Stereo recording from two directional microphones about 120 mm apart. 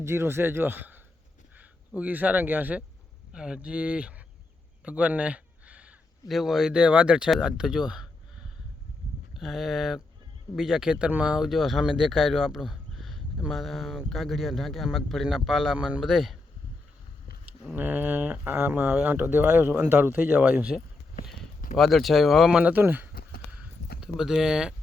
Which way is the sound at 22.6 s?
15° right (ahead or behind).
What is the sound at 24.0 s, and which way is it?
Speech, 5° right (ahead or behind).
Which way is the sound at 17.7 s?
15° right (ahead or behind).